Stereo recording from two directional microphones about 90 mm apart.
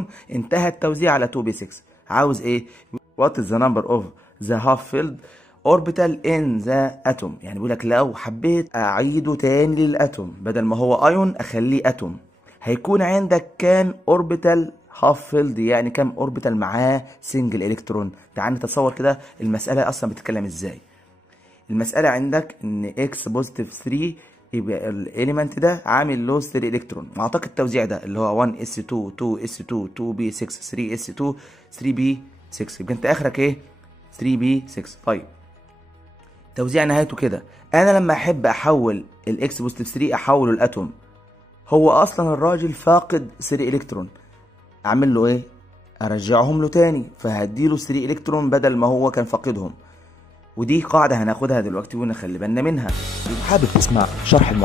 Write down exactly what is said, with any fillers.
انتهى التوزيع على اتنين بي ستة. عاوز ايه؟ what is the number of the half filled orbital in the atom. يعني بيقول لك لو حبيت اعيده تاني للاتوم بدل ما هو ايون اخليه اتوم، هيكون عندك كام اوربيتال هاف فيلد، يعني كام اوربيتال معاه سنجل الكترون. تعال نتصور كده المساله اصلا بتتكلم ازاي. المساله عندك ان اكس بوزيتيف ثلاثة يبقى الاليمنت ده عامل له ثلاثة الكترون، معطاك التوزيع ده اللي هو واحد اس اتنين اتنين اس اتنين اتنين بي ستة ثلاثة اس اتنين ثلاثة بي ستة، يبقى انت اخرك ايه؟ ثلاثة بي ستة. طيب توزيع نهايته كده، انا لما احب احول الاكس بوزيتيف ثلاثة احوله الاتوم، هو اصلا الراجل فاقد ثلاثة الكترون، اعمل له ايه؟ ارجعهم له تاني، فهديله ثلاثة الكترون بدل ما هو كان فاقدهم. ودي قاعده هناخدها دلوقتي ونخلي بالنا منها. حابب تسمع شرح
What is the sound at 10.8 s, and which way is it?
A man's voice, centre (ahead or behind).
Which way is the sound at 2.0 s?
15° left (ahead or behind).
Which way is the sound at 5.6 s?
Centre (ahead or behind).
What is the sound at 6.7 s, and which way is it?
Speech, 15° left (ahead or behind).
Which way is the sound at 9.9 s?
30° left (ahead or behind).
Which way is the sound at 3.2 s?
30° left (ahead or behind).